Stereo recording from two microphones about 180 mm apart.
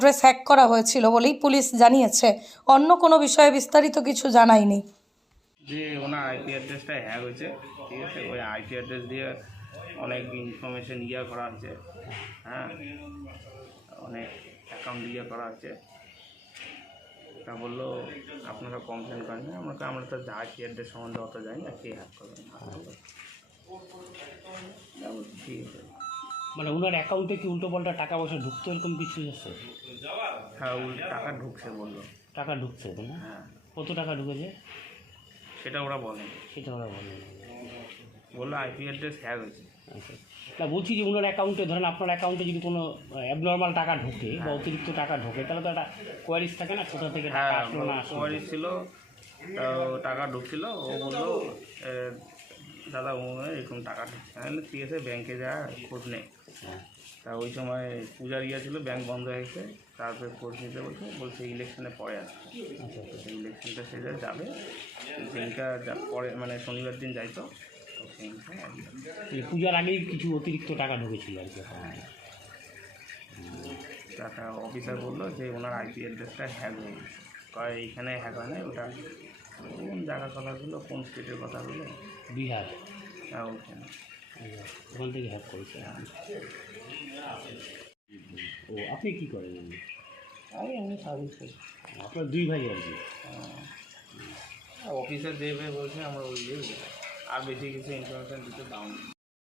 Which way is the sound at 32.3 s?
25° left (ahead or behind).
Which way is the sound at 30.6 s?
5° right (ahead or behind).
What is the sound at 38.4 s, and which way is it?
A man's voice, 10° right (ahead or behind).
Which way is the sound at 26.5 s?
25° left (ahead or behind).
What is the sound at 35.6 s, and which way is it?
A man's voice, 10° right (ahead or behind).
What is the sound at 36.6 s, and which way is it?
Speech, 25° left (ahead or behind).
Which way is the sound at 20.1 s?
5° right (ahead or behind).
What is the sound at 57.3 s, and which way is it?
Speech, 10° right (ahead or behind).